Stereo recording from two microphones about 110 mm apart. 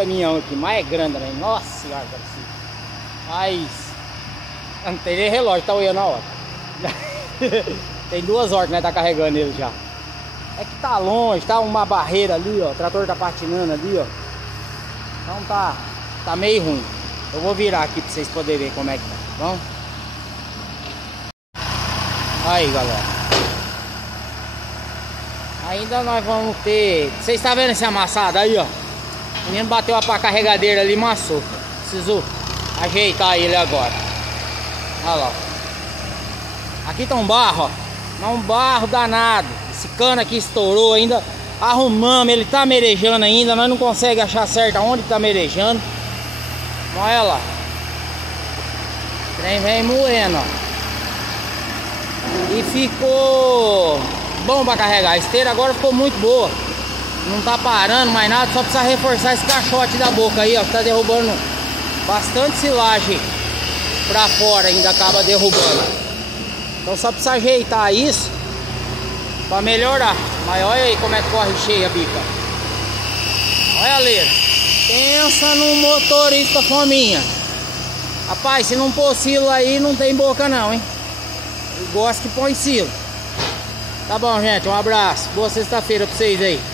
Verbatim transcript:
caminhão aqui, mas é grande, né? Nossa senhora, mas não tem nem relógio, tá olhando a hora. Tem duas horas que nós tá carregando ele já. É que tá longe, tá uma barreira ali, ó. O trator tá patinando ali, ó. Então tá, tá meio ruim. Eu vou virar aqui pra vocês poderem ver como é que tá, tá bom? Aí, galera. Ainda nós vamos ter... Vocês estão vendo esse amassado aí, ó? O menino bateu a carregadeira ali e amassou. Preciso ajeitar ele agora. Olha lá. Aqui tá um barro, ó. Mas um barro danado. Esse cano aqui estourou ainda. Arrumamos, ele tá merejando ainda. Nós não conseguimos achar certo aonde tá merejando. Olha lá. O trem vem moendo, ó. E ficou bom pra carregar. A esteira agora ficou muito boa. Não tá parando mais nada. Só precisa reforçar esse caixote da boca aí, ó. Que tá derrubando bastante silagem pra fora, ainda acaba derrubando. Então só precisa ajeitar isso pra melhorar. Mas olha aí como é que corre cheia a bica. Olha a leira. Pensa no motorista fominha. Rapaz, se não pôr silo aí, não tem boca não, hein? Eu gosto que põe silo. Tá bom, gente, um abraço. Boa sexta-feira pra vocês aí.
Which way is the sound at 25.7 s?
5° left (ahead or behind).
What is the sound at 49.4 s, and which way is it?
Speech, 5° right (ahead or behind).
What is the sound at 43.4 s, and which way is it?
Speech, 5° right (ahead or behind).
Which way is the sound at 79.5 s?
20° left (ahead or behind).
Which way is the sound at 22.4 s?
5° left (ahead or behind).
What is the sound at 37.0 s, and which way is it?
Speech, 5° right (ahead or behind).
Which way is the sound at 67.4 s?
10° right (ahead or behind).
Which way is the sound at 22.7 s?
30° left (ahead or behind).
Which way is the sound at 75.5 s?
Centre (ahead or behind).